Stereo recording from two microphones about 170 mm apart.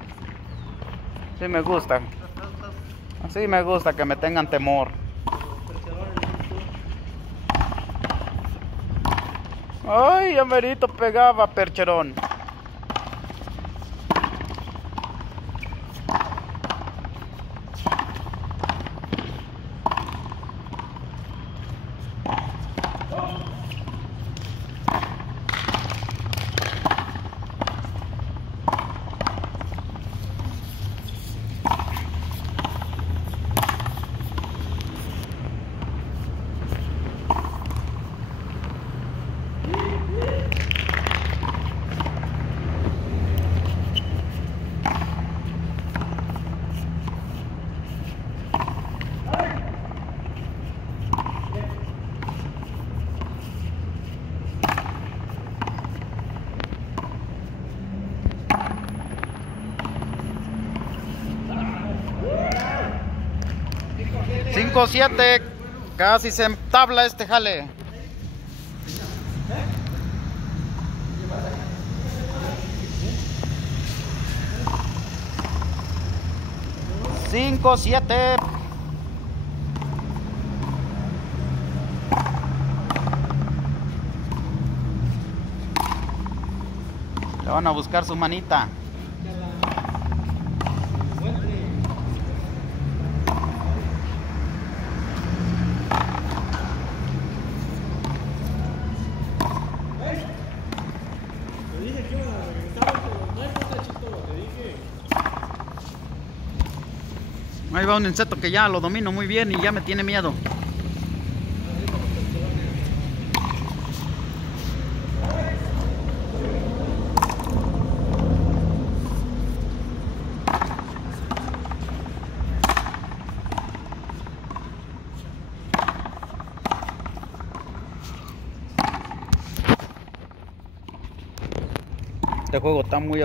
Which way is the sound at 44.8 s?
45° right (ahead or behind).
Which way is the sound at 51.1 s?
45° right (ahead or behind).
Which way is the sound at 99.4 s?
75° right (ahead or behind).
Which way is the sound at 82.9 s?
5° right (ahead or behind).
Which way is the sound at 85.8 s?
85° right.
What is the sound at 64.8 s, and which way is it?
Speech, 10° right (ahead or behind).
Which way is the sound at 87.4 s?
40° right (ahead or behind).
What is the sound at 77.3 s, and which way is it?
Speech, 40° right (ahead or behind).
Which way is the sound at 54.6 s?
50° right (ahead or behind).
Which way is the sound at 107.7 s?
Centre (ahead or behind).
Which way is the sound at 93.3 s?
80° right.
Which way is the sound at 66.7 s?
Centre (ahead or behind).